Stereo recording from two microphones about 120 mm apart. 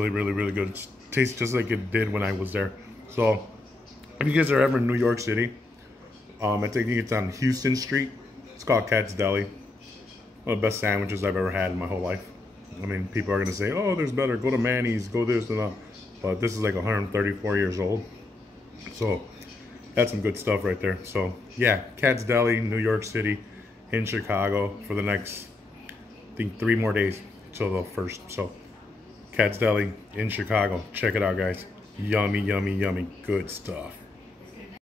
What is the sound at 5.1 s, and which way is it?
Speech, 25° right (ahead or behind).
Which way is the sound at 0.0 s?
5° right (ahead or behind).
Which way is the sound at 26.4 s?
20° right (ahead or behind).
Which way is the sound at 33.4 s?
20° right (ahead or behind).